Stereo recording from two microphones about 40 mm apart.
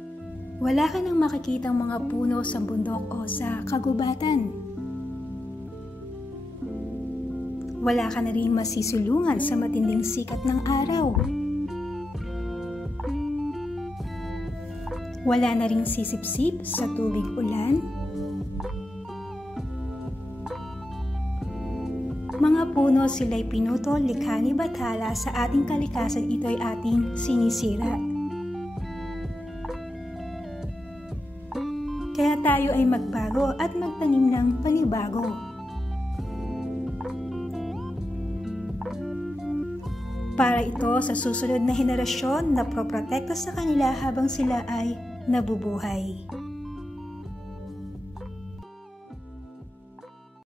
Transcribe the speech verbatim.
Wala ka nang makikitang mga puno sa bundok o sa kagubatan. Wala ka na rin masisulungan sa matinding sikat ng araw. Wala na ring sisipsip sa tubig ulan. Mga puno, sila'y pinutol likha ni Bathala. Sa ating kalikasan, ito'y ating sinisira. Kaya tayo ay magbago at magtanim ng panibago. Para ito sa susunod na henerasyon na proprotekta sa kanila habang sila ay nabubuhay.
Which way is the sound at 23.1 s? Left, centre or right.
Centre.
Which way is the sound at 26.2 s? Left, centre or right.
Left.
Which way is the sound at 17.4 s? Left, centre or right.
Left.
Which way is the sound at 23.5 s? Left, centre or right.
Centre.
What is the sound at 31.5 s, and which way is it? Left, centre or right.
Music, centre.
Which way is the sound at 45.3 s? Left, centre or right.
Centre.